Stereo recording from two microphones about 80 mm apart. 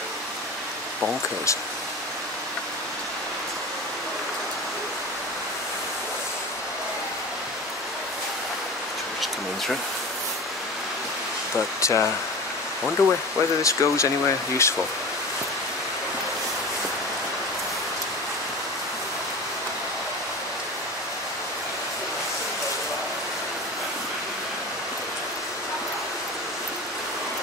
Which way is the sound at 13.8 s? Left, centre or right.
Left.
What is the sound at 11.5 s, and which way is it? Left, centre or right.
Speech, left.